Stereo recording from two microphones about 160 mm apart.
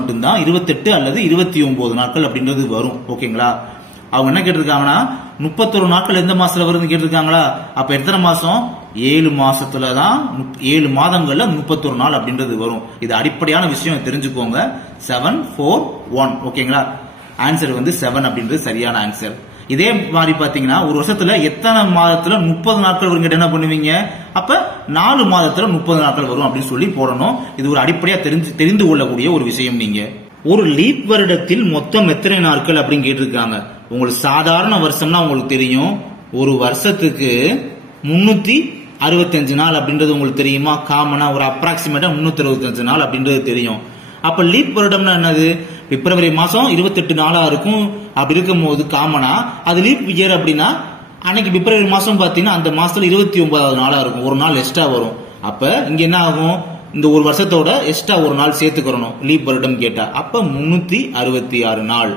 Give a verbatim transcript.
மட்டும்தான் இருபத்தெட்டு அல்லது இருபத்தி ஒன்பது நாட்கள் அப்படின்றது வரும். ஓகேங்களா? அவங்க என்ன கேட்டிருக்காங்கன்னா முப்பத்தொரு நாட்கள் எந்த மாசத்துல வருதுன்னு கேட்டிருக்காங்களா? அப்ப எத்தனை மாசம்? ஏழு மாசத்துலதான் ஏழு மாதங்கள்ல முப்பத்தொரு நாள் அப்படின்றது வரும். இது அடிப்படையான விஷயம் தெரிஞ்சுக்கோங்க. Seven four one. ஓகேங்களா? ஆன்சர் வந்து செவன் அப்படின்றது சரியான ஆன்சர். இதே மாதிரி பாத்தீங்கன்னா ஒரு வருஷத்துல எத்தனை மாதத்துல முப்பது நாட்கள் வரும் என்ன பண்ணுவீங்க? அப்ப நாலு மாதத்துல முப்பது நாட்கள் வரும் அப்படின்னு சொல்லி போடணும். இது ஒரு அடிப்படையா தெரிஞ்சு தெரிந்து கொள்ளக்கூடிய ஒரு விஷயம். நீங்க ஒரு லீப் வருடத்தில் மொத்தம் எத்தனை நாட்கள் அப்படின்னு கேட்டிருக்காங்க. உங்களுக்கு சாதாரண வருஷம்னா உங்களுக்கு தெரியும், ஒரு வருஷத்துக்கு முன்னூத்தி அறுபத்தி அஞ்சு நாள் அப்படின்றது உங்களுக்கு தெரியுமா? காமனா ஒரு அப்ராக்சிமேட்டா முன்னூத்தி அறுபத்தி அஞ்சு நாள் அப்படின்றது தெரியும். அப்ப லீப் வருடம்னா என்னது? பிப்ரவரி மாசம் இருபத்தி எட்டு நாளா இருக்கும். அப்படி இருக்கும் போது காமனா அது லீப் இயர் அப்படின்னா அன்னைக்கு பிப்ரவரி மாசம் பாத்தீங்கன்னா அந்த மாசத்துல இருபத்தி ஒன்பதாவது நாளா இருக்கும், ஒரு நாள் எக்ஸ்ட்ரா வரும். அப்ப இங்க என்ன ஆகும்? இந்த ஒரு வருஷத்தோட எக்ஸ்ட்ரா ஒரு நாள் சேர்த்துக்கிறணும் லீப் வருடம் கேட்டா. அப்ப முன்னூத்தி அறுபத்தி ஆறு நாள்.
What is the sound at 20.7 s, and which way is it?
A man's voice, 45° left (ahead or behind).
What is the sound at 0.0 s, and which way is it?
A man's voice, 50° left (ahead or behind).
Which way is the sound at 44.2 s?
45° left (ahead or behind).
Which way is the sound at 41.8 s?
40° left (ahead or behind).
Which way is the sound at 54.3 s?
40° left (ahead or behind).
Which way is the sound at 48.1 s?
40° left (ahead or behind).